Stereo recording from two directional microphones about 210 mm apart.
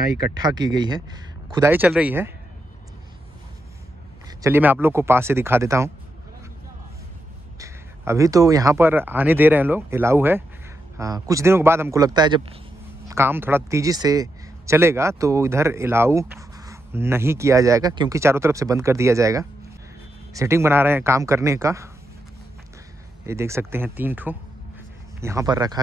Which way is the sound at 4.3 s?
15° right (ahead or behind).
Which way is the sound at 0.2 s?
20° right (ahead or behind).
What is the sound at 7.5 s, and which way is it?
Speech, 15° right (ahead or behind).